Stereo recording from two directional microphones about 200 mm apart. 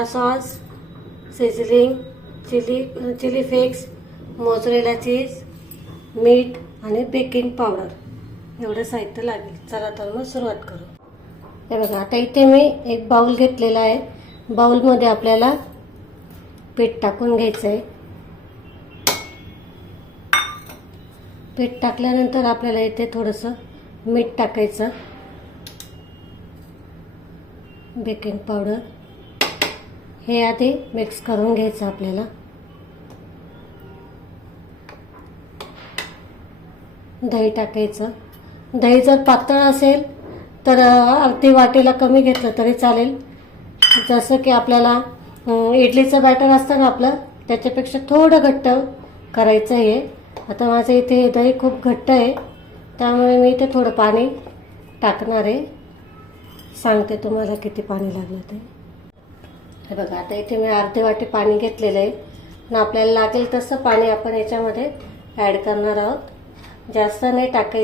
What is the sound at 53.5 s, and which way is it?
A woman's voice, 35° left (ahead or behind).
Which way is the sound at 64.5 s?
40° left (ahead or behind).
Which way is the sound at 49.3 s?
35° left (ahead or behind).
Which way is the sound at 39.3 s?
45° left (ahead or behind).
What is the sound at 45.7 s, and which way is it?
A woman's voice, 40° left (ahead or behind).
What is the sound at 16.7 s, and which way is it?
A woman's voice, 35° left (ahead or behind).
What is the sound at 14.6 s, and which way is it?
A woman's voice, 35° left (ahead or behind).